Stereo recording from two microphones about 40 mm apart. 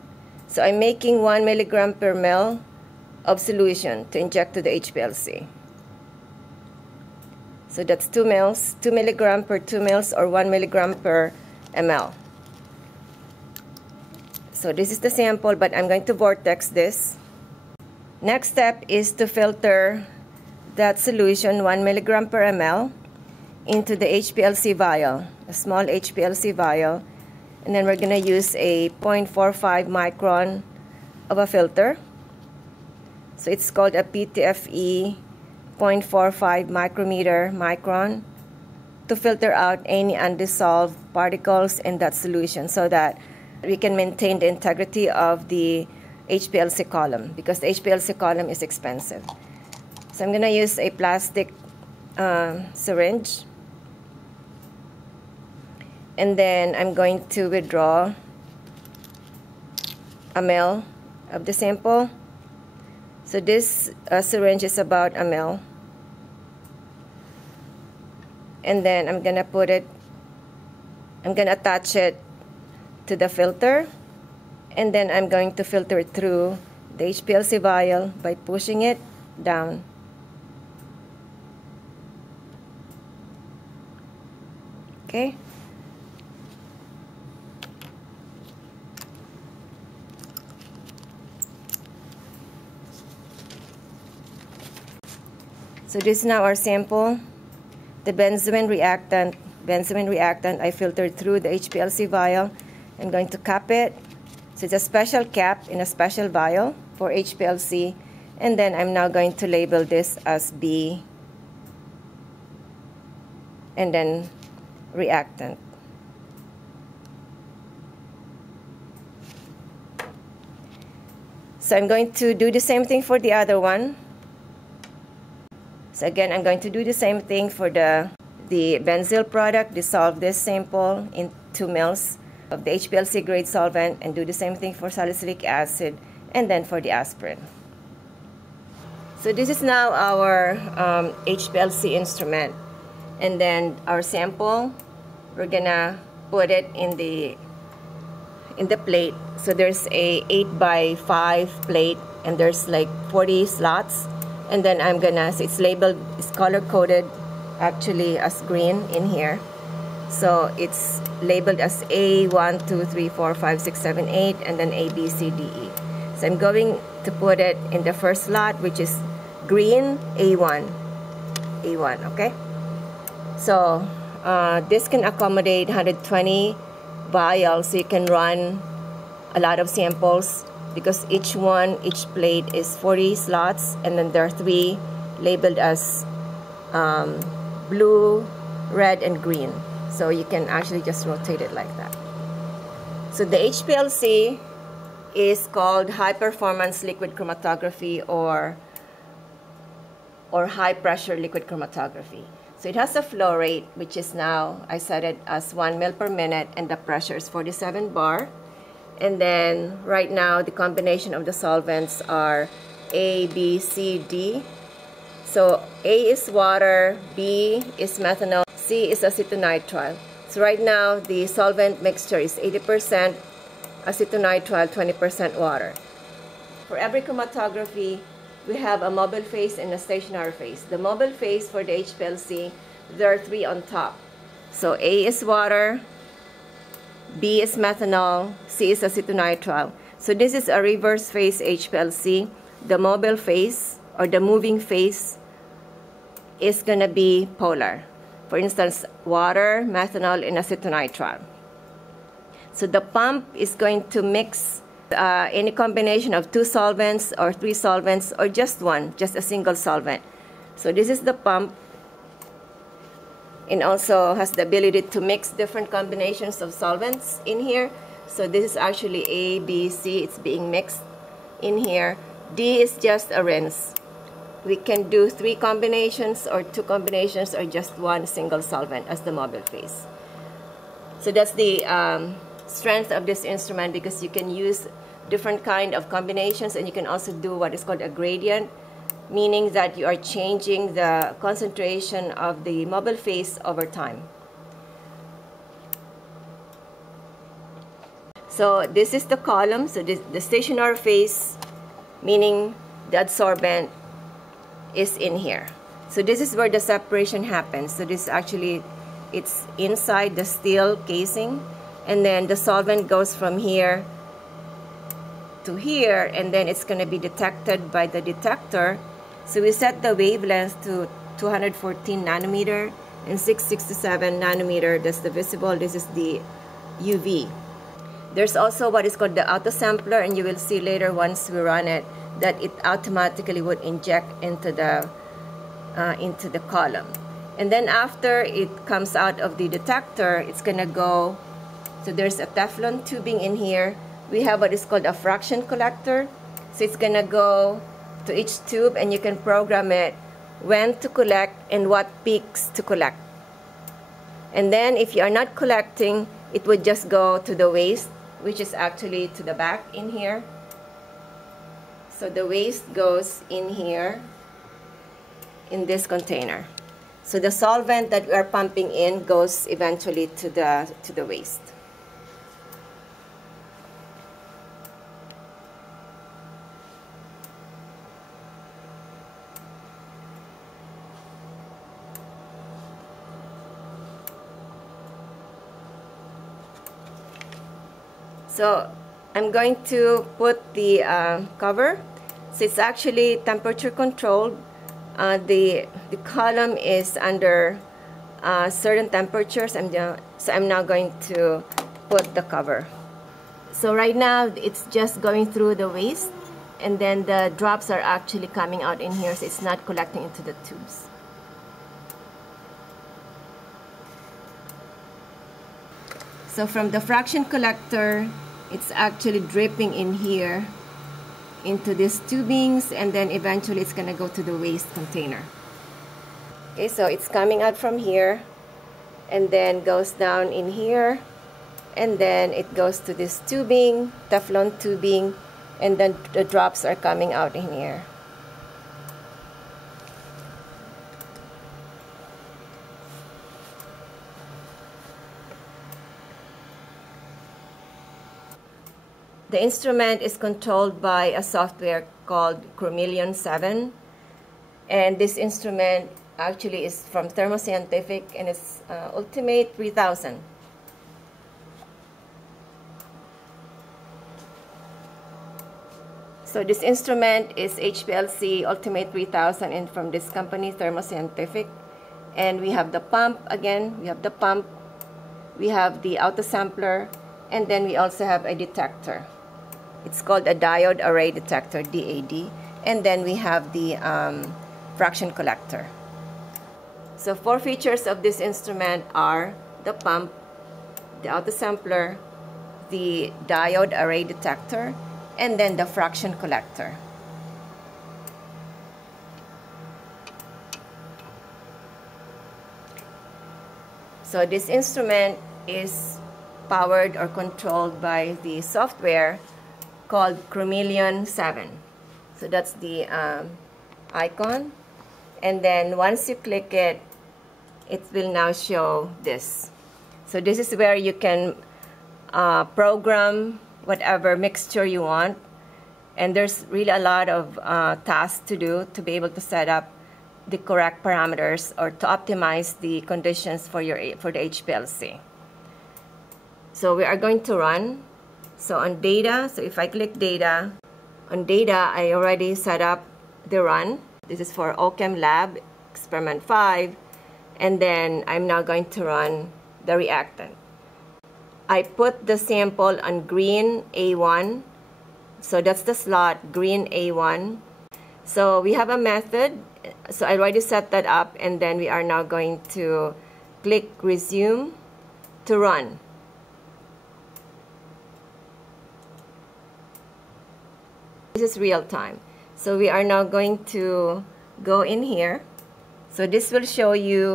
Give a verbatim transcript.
So I'm making one milligram per ml of solution to inject to the H P L C. So that's two mils, two milligram per two mils, or one milligram per ml. So this is the sample, but I'm going to vortex this. Next step is to filter that solution, one milligram per ml, into the H P L C vial, a small H P L C vial. And then we're going to use a zero point four five micron of a filter. So it's called a P T F E zero point four five micrometer micron to filter out any undissolved particles in that solution so that we can maintain the integrity of the H P L C column, because the H P L C column is expensive. So I'm going to use a plastic uh, syringe. And then I'm going to withdraw a ml of the sample. So this uh, syringe is about a ml. And then I'm going to put it, I'm going to attach it to the filter. And then I'm going to filter it through the H P L C vial by pushing it down. Okay. So this is now our sample. The benzoin reactant, benzoin reactant I filtered through the H P L C vial. I'm going to cap it. So it's a special cap in a special vial for H P L C. And then I'm now going to label this as B. And then reactant. So I'm going to do the same thing for the other one. So again, I'm going to do the same thing for the, the benzyl product. Dissolve this sample in two mils of the H P L C grade solvent and do the same thing for salicylic acid and then for the aspirin. So this is now our um, H P L C instrument. And then our sample, we're gonna put it in the in the plate. So there's a eight by five plate and there's like forty slots. And then I'm gonna, so it's labeled, it's color coded actually as green in here. So it's labeled as A one, two, three, four, five, six, seven, eight, and then A, B, C, D, E. So I'm going to put it in the first slot, which is green, A one. A one, okay? So uh, this can accommodate one hundred twenty vials, so you can run a lot of samples because each one, each plate is forty slots, and then there are three labeled as um, blue, red, and green. So you can actually just rotate it like that. So the H P L C is called high performance liquid chromatography or, or high pressure liquid chromatography. So it has a flow rate, which is now, I set it as one mil per minute, and the pressure is forty-seven bar. And then right now, the combination of the solvents are A, B, C, D. So A is water, B is methanol, C is acetonitrile. So right now, the solvent mixture is eighty percent acetonitrile, twenty percent water. For every chromatography, we have a mobile phase and a stationary phase. The mobile phase for the H P L C, there are three on top. So A is water, B is methanol, C is acetonitrile. So this is a reverse phase H P L C. The mobile phase or the moving phase is going to be polar. For instance, water, methanol, and acetonitrile. So the pump is going to mix uh, any combination of two solvents or three solvents or just one, just a single solvent. So this is the pump. It also has the ability to mix different combinations of solvents in here. So this is actually A, B, C. It's being mixed in here. D is just a rinse. We can do three combinations or two combinations or just one single solvent as the mobile phase. So that's the um, strength of this instrument, because you can use different kind of combinations, and you can also do what is called a gradient, meaning that you are changing the concentration of the mobile phase over time. So this is the column. So this, the stationary phase, meaning the adsorbent, is in here. So this is where the separation happens. So this actually, it's inside the steel casing, and then the solvent goes from here to here, and then it's going to be detected by the detector. So we set the wavelength to two hundred fourteen nanometer and six sixty-seven nanometer. That's the visible. This is the U V. There's also what is called the auto sampler, and you will see later once we run it that it automatically would inject into the uh, into the column. And then after it comes out of the detector, it's gonna go. So there's a Teflon tubing in here. We have what is called a fraction collector. So it's gonna go to each tube, and you can program it when to collect and what peaks to collect. And then if you are not collecting, it would just go to the waste, which is actually to the back in here. So the waste goes in here in this container. So the solvent that we are pumping in goes eventually to the to the waste. So I'm going to put the uh, cover. So it's actually temperature controlled. Uh, the the column is under uh, certain temperatures. I'm uh, so I'm now going to put the cover. So right now it's just going through the waste, and then the drops are actually coming out in here. So it's not collecting into the tubes. So from the fraction collector, it's actually dripping in here into these tubings, and then eventually it's going to go to the waste container. Okay, so it's coming out from here, and then goes down in here, and then it goes to this tubing, Teflon tubing, and then the drops are coming out in here. The instrument is controlled by a software called Chromeleon seven, and this instrument actually is from Thermo Scientific, and it's uh, Ultimate three thousand. So this instrument is H P L C Ultimate three thousand, and from this company, Thermo Scientific. And we have the pump again, we have the pump, we have the auto sampler, and then we also have a detector. It's called a diode array detector, D A D. And then we have the um, fraction collector. So four features of this instrument are the pump, the auto sampler, the diode array detector, and then the fraction collector. So this instrument is powered or controlled by the software called Chromeleon seven. So that's the um, icon, and then once you click it, it will now show this. So this is where you can uh, program whatever mixture you want, and there's really a lot of uh, tasks to do to be able to set up the correct parameters or to optimize the conditions for your for the H P L C. So we are going to run. So on data, so if I click data, on data I already set up the run. This is for OChem Lab Experiment five, and then I'm now going to run the reactant. I put the sample on green A one, so that's the slot, green A one. So we have a method, so I already set that up, and then we are now going to click resume to run. This is real time. So we are now going to go in here. So this will show you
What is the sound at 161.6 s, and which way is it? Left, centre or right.
Speech, centre.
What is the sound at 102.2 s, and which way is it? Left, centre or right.
A woman's voice, centre.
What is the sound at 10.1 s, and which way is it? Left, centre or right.
A woman's voice, centre.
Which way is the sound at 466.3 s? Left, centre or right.
Centre.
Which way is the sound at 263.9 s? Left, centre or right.
Centre.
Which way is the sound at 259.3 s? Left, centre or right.
Centre.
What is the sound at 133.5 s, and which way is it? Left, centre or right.
A woman's voice, centre.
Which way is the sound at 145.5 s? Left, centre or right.
Centre.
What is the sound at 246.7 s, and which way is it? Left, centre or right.
A woman's voice, centre.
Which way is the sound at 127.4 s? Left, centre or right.
Centre.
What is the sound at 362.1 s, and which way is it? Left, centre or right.
A woman's voice, centre.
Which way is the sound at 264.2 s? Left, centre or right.
Centre.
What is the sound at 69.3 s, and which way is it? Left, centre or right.
Speech, centre.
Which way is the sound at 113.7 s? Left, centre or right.
Centre.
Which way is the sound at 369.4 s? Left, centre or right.
Centre.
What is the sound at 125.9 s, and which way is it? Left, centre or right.
A woman's voice, right.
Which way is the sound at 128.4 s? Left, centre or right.
Right.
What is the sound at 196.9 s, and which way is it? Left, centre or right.
A woman's voice, centre.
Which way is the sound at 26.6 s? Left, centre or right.
Centre.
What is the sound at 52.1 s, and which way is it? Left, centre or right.
A woman's voice, centre.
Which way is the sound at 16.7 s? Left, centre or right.
Centre.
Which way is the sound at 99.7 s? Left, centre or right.
Centre.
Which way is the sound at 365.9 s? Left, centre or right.
Centre.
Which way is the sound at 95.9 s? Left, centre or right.
Centre.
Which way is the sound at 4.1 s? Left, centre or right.
Right.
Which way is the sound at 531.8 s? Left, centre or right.
Centre.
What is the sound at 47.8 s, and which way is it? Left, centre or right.
A woman's voice, centre.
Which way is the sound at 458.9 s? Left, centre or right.
Centre.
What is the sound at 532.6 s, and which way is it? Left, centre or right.
A woman's voice, centre.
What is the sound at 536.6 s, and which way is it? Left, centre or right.
Speech, centre.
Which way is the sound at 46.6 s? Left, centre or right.
Right.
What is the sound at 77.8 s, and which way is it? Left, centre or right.
A woman's voice, centre.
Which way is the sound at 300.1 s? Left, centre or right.
Centre.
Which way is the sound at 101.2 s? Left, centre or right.
Right.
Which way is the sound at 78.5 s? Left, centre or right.
Right.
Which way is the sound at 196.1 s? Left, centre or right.
Centre.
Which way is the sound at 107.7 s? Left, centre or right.
Centre.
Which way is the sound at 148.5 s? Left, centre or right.
Centre.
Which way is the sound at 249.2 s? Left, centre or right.
Centre.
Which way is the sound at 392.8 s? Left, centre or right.
Centre.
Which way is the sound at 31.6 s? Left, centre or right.
Right.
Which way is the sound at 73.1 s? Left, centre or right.
Centre.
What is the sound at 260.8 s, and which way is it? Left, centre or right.
A woman's voice, right.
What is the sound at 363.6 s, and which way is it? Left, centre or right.
A woman's voice, centre.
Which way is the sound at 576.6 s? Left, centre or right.
Centre.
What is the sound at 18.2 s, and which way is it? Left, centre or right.
A woman's voice, centre.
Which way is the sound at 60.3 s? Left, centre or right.
Right.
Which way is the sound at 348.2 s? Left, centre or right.
Right.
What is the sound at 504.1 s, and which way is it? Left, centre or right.
A woman's voice, centre.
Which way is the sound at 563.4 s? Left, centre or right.
Centre.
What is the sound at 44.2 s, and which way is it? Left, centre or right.
A woman's voice, centre.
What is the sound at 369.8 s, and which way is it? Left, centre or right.
A woman's voice, centre.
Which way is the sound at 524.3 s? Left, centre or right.
Right.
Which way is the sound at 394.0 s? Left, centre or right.
Centre.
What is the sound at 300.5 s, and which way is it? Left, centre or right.
Speech, centre.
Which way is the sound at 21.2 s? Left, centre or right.
Centre.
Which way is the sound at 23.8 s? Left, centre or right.
Centre.